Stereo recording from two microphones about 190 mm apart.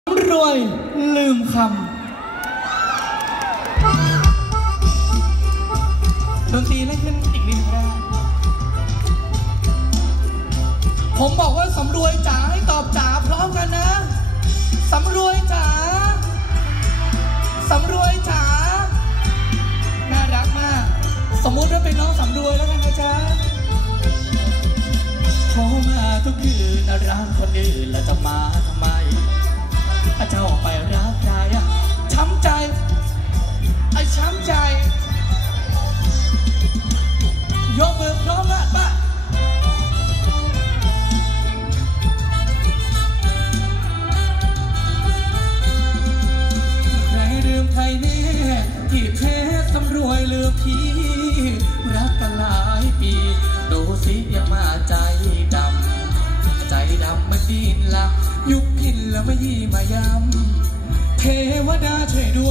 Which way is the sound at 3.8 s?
40° left (ahead or behind).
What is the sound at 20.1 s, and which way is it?
Jingle bell, 40° left (ahead or behind).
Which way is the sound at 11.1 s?
45° left (ahead or behind).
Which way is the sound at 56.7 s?
55° left (ahead or behind).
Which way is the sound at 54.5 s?
55° left (ahead or behind).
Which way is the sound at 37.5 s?
35° left (ahead or behind).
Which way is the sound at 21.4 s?
40° left (ahead or behind).